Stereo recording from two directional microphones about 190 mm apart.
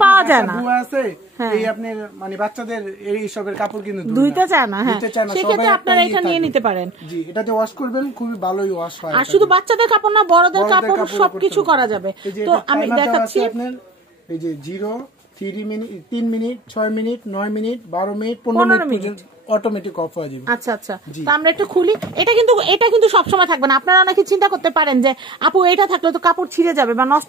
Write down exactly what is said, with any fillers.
পাওয়া যায় না আছে এই আপনার মানে বাচ্চাদের এই সবের কাপড় কিন্তু ধুইতে চায় না হ্যাঁ সেক্ষেত্রে আপনারা এটা নিয়ে নিতে পারেন জি এটাতে ওয়াশ করবেন খুবই ভালোই ওয়াশ হয় আর শুধু বাচ্চাদের কাপড় না বড়দের কাপড় সবকিছু করা যাবে তো আমি দেখাচ্ছি আপনার এই যে জিরো তিন মিনিট তিন মিনিট ছয় মিনিট নয় মিনিট বারো মিনিট পনেরো মিনিট অটোমেটিক অফ হয়ে যাবে আচ্ছা আচ্ছা তো আমরা একটু খুলি এটা কিন্তু এটা কিন্তু সব সময় থাকবে না আপনারা অনেকে চিন্তা করতে পারেন যে আপু এটা থাকলে তো কাপড় ছিঁড়ে যাবে বা নষ্ট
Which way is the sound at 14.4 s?
20° left (ahead or behind).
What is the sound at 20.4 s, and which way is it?
Speech, 15° right (ahead or behind).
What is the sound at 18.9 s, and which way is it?
Speech, 30° left (ahead or behind).